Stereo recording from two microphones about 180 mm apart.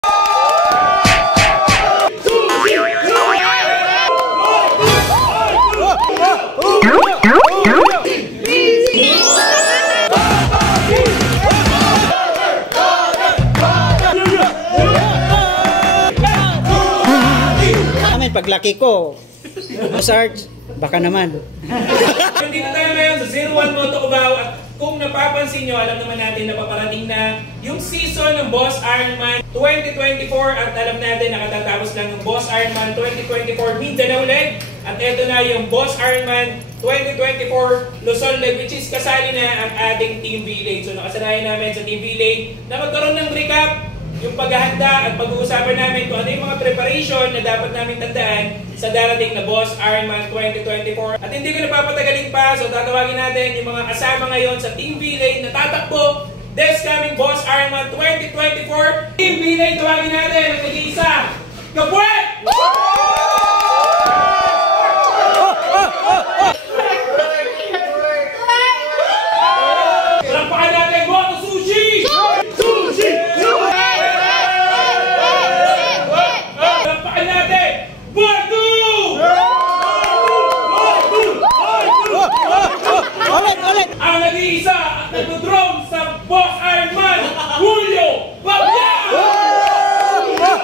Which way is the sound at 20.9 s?
50° left (ahead or behind).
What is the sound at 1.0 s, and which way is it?
Music, centre (ahead or behind).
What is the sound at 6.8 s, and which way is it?
Music, centre (ahead or behind).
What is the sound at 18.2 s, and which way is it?
Speech, 40° left (ahead or behind).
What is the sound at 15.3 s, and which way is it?
Music, 30° right (ahead or behind).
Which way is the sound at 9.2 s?
5° left (ahead or behind).